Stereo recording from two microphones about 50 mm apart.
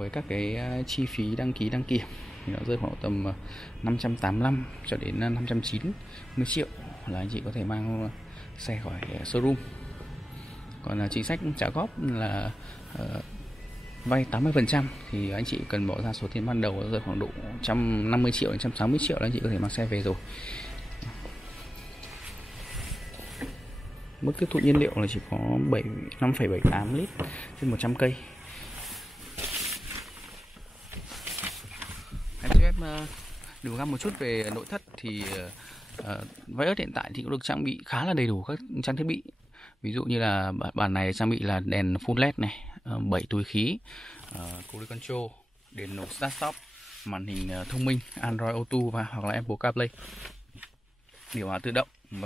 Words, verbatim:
Với các cái chi phí đăng ký đăng kiểm thì nó rơi khoảng tầm năm trăm tám mươi lăm cho đến năm trăm chín mươi triệu là anh chị có thể mang xe khỏi showroom. Còn là chính sách trả góp là uh, vay tám mươi phần trăm thì anh chị cần bỏ ra số tiền ban đầu rơi khoảng độ một trăm năm mươi triệu đến một trăm sáu mươi triệu là anh chị có thể mang xe về rồi. Mức tiêu thụ nhiên liệu là chỉ có năm phẩy bảy tám lít trên một trăm cây. Em cho em điều găm một chút về nội thất thì uh, Vios hiện tại thì cũng được trang bị khá là đầy đủ các trang thiết bị. Ví dụ như là bản này trang bị là đèn full led này, bảy túi khí, uh, cruise control, đèn nổ start stop, màn hình uh, thông minh Android Auto và hoặc là Apple CarPlay, điều hòa tự động.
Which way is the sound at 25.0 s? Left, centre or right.
Centre.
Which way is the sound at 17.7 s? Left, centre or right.
Left.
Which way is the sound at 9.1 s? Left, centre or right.
Centre.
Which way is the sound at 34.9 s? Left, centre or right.
Centre.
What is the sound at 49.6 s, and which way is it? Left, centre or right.
Speech, left.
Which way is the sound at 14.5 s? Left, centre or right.
Left.